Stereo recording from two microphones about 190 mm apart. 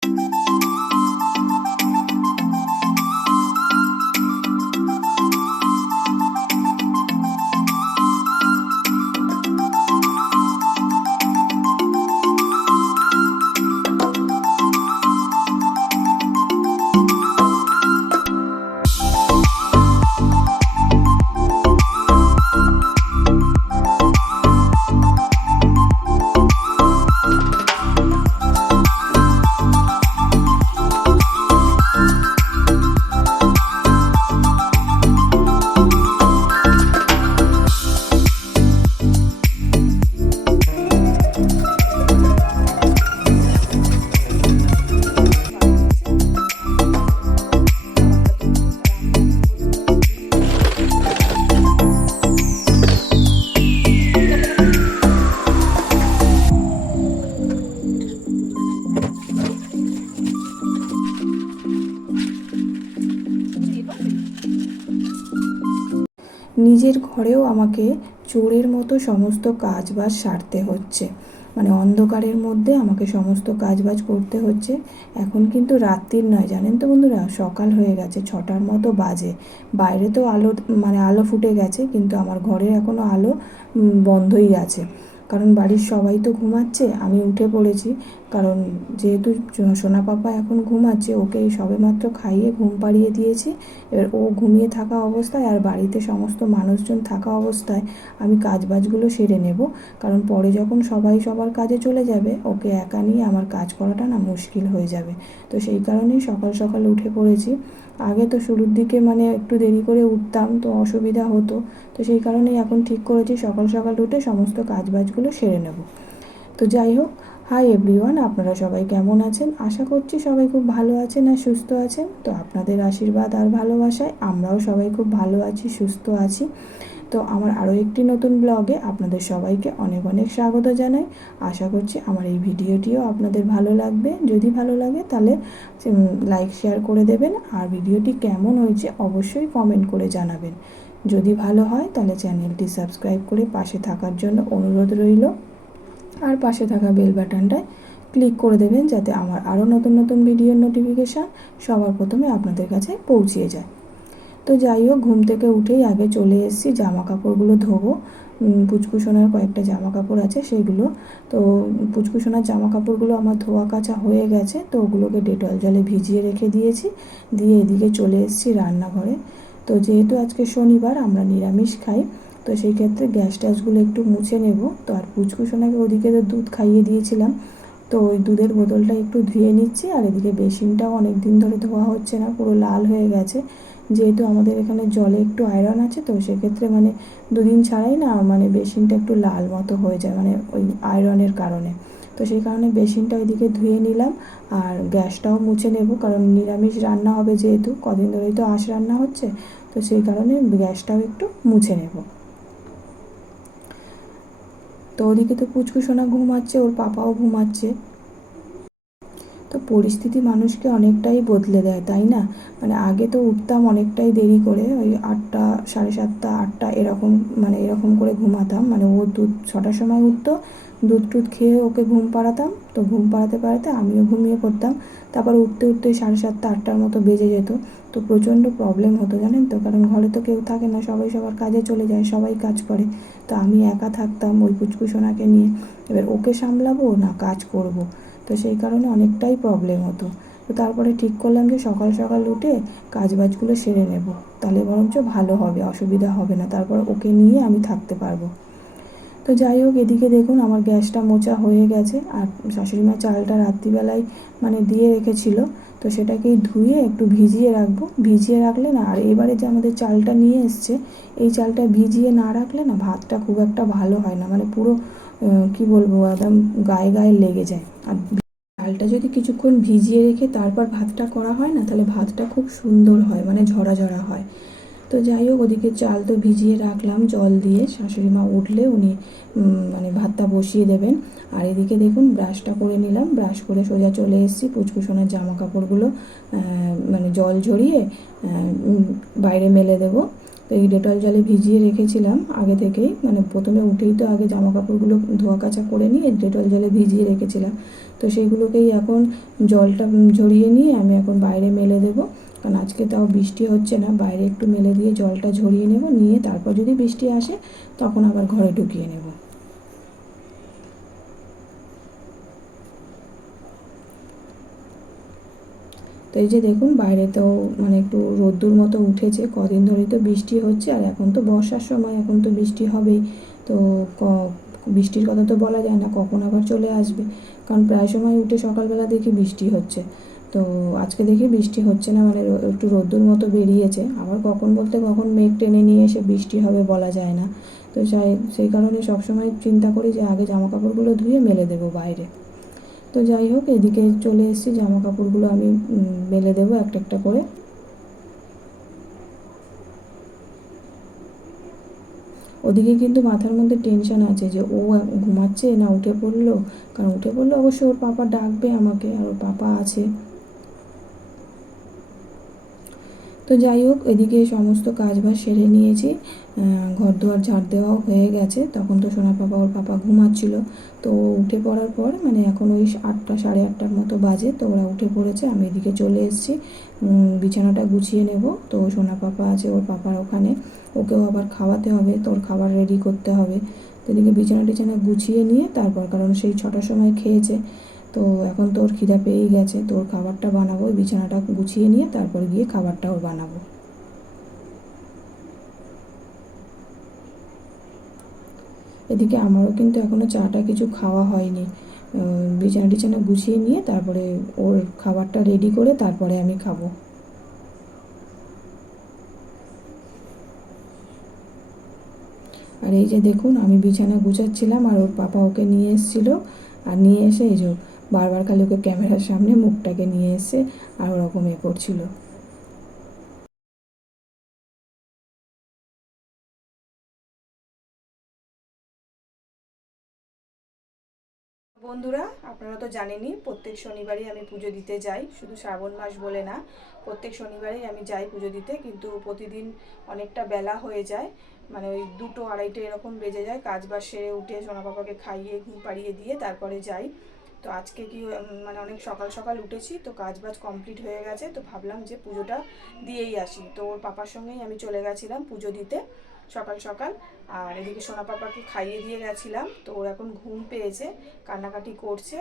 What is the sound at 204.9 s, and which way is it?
A woman's voice, 15° left (ahead or behind).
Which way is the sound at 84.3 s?
15° left (ahead or behind).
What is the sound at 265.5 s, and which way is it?
A woman's voice, 15° left (ahead or behind).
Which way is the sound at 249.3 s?
15° left (ahead or behind).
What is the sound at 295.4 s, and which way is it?
A woman's voice, 20° left (ahead or behind).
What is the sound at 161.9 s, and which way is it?
A woman's voice, 15° left (ahead or behind).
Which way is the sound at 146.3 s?
15° left (ahead or behind).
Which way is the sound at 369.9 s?
20° left (ahead or behind).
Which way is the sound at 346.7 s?
20° left (ahead or behind).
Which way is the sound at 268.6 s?
25° left (ahead or behind).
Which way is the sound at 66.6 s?
15° left (ahead or behind).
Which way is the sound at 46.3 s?
Centre (ahead or behind).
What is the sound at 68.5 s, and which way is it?
A woman's voice, 15° left (ahead or behind).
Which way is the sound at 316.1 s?
20° left (ahead or behind).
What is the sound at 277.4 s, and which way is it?
A woman's voice, 20° left (ahead or behind).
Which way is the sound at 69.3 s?
15° left (ahead or behind).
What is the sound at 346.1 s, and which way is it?
A woman's voice, 25° left (ahead or behind).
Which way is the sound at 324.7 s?
20° left (ahead or behind).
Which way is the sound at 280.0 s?
20° left (ahead or behind).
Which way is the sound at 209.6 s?
15° left (ahead or behind).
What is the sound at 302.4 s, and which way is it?
A woman's voice, 25° left (ahead or behind).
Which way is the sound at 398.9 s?
20° left (ahead or behind).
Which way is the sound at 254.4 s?
15° left (ahead or behind).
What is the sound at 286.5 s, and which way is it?
A woman's voice, 20° left (ahead or behind).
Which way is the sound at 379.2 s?
20° left (ahead or behind).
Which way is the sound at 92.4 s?
15° left (ahead or behind).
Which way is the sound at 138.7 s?
15° left (ahead or behind).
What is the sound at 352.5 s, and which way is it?
A woman's voice, 20° left (ahead or behind).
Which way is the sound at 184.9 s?
15° left (ahead or behind).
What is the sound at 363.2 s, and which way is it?
A woman's voice, 20° left (ahead or behind).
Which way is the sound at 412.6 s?
25° left (ahead or behind).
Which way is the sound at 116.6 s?
15° left (ahead or behind).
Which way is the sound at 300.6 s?
25° left (ahead or behind).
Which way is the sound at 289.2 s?
25° left (ahead or behind).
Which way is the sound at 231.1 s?
15° left (ahead or behind).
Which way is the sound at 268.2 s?
Centre (ahead or behind).